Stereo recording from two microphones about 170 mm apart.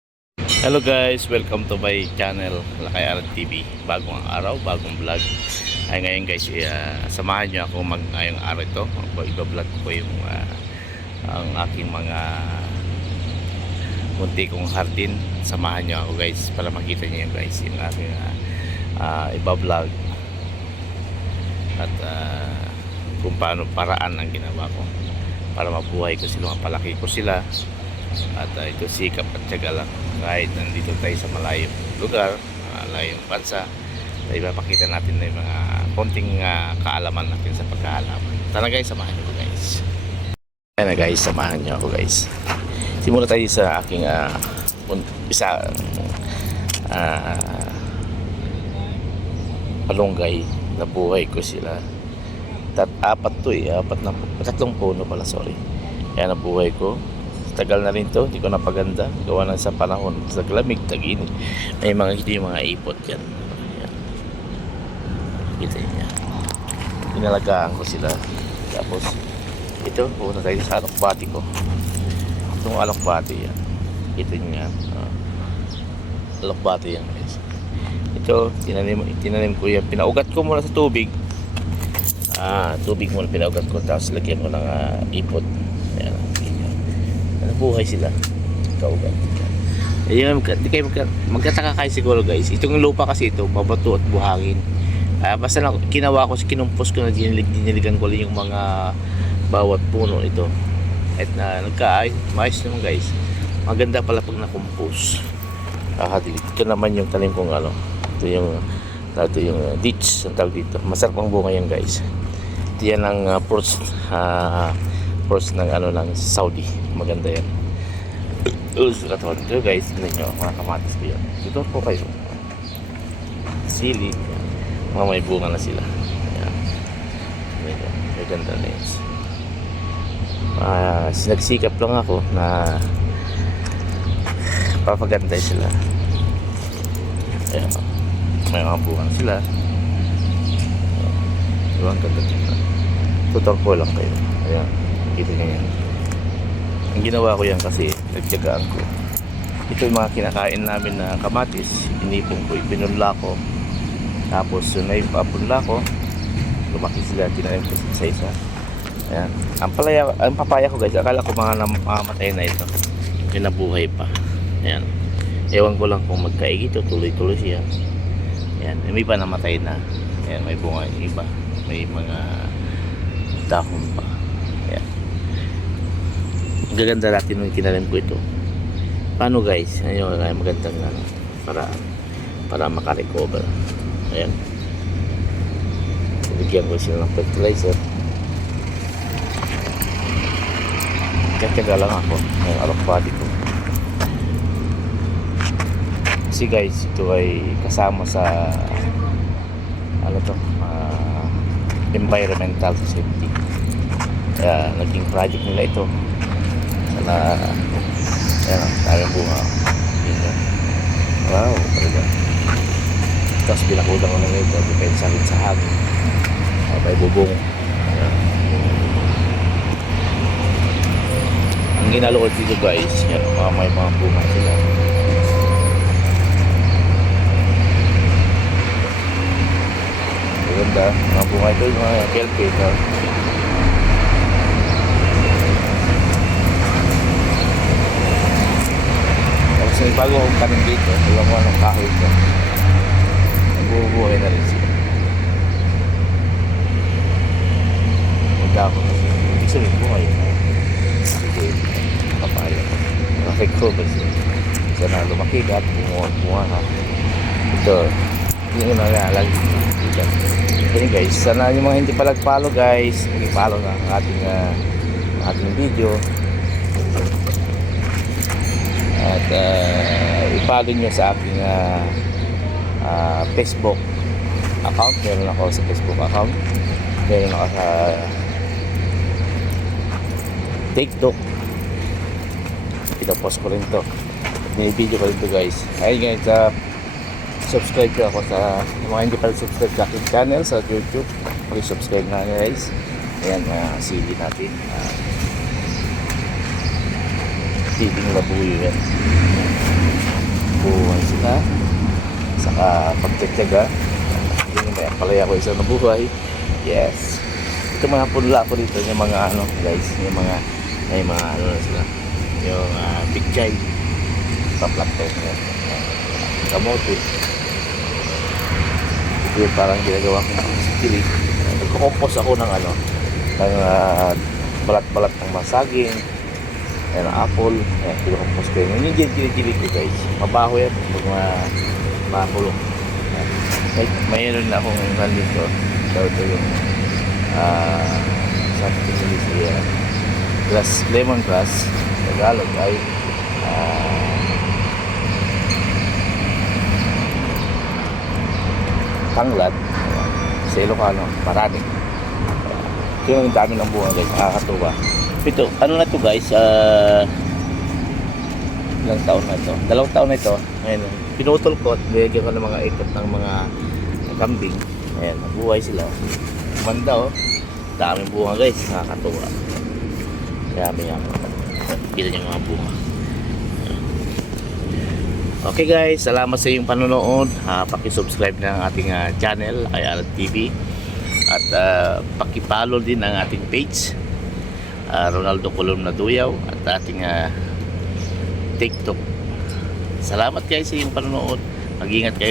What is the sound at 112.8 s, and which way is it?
Speech, centre (ahead or behind).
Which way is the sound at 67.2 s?
Centre (ahead or behind).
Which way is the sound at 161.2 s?
10° right (ahead or behind).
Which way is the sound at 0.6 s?
5° left (ahead or behind).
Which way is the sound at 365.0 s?
20° left (ahead or behind).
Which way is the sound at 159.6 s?
Centre (ahead or behind).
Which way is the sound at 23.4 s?
10° left (ahead or behind).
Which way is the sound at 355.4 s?
Centre (ahead or behind).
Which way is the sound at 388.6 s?
Centre (ahead or behind).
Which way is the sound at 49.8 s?
Centre (ahead or behind).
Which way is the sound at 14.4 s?
10° left (ahead or behind).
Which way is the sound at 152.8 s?
10° left (ahead or behind).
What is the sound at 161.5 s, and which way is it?
Speech, centre (ahead or behind).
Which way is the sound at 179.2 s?
15° left (ahead or behind).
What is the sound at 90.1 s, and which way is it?
Speech, 5° left (ahead or behind).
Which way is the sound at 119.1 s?
5° left (ahead or behind).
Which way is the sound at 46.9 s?
5° left (ahead or behind).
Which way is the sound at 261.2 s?
10° left (ahead or behind).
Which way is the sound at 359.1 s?
5° right (ahead or behind).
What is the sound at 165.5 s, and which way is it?
Speech, 5° left (ahead or behind).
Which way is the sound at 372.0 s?
5° left (ahead or behind).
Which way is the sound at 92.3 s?
Centre (ahead or behind).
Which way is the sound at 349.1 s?
20° left (ahead or behind).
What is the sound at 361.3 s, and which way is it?
Speech, 20° left (ahead or behind).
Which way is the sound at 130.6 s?
15° left (ahead or behind).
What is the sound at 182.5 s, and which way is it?
Speech, 10° left (ahead or behind).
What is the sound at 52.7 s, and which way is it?
Speech, centre (ahead or behind).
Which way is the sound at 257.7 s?
20° left (ahead or behind).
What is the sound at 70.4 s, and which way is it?
Speech, 5° left (ahead or behind).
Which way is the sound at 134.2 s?
15° left (ahead or behind).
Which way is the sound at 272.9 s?
20° left (ahead or behind).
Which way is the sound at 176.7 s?
20° left (ahead or behind).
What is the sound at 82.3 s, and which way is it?
Speech, centre (ahead or behind).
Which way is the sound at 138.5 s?
5° left (ahead or behind).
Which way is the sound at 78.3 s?
Centre (ahead or behind).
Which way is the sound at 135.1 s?
15° left (ahead or behind).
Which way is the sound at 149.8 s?
10° left (ahead or behind).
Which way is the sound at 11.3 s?
15° left (ahead or behind).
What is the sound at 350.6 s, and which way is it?
Speech, 15° left (ahead or behind).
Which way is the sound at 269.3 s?
25° left (ahead or behind).